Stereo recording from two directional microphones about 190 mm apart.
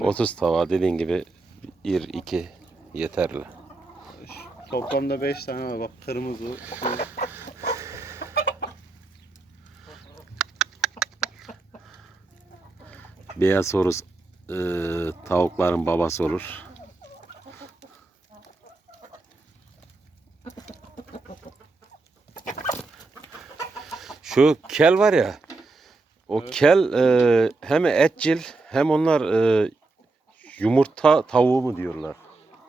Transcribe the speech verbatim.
otuz tava dediğin gibi bir iki yeterli. Toplamda beş tane var. Bak kırmızı. Beyaz horoz e, tavukların babası olur. Şu kel var ya, o evet. kel e, hem etçil hem onlar e, yumurta tavuğu mu diyorlar.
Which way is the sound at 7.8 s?
15° right (ahead or behind).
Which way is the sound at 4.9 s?
55° left (ahead or behind).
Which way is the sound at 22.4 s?
40° left (ahead or behind).